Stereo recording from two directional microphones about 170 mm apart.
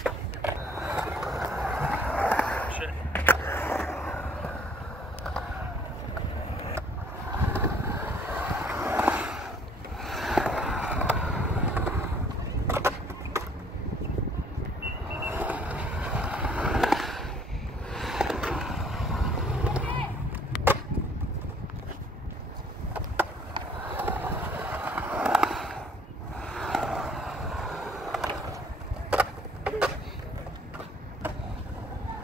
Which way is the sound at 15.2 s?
10° right (ahead or behind).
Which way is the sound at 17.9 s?
Centre (ahead or behind).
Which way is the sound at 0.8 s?
5° right (ahead or behind).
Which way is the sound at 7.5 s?
15° right (ahead or behind).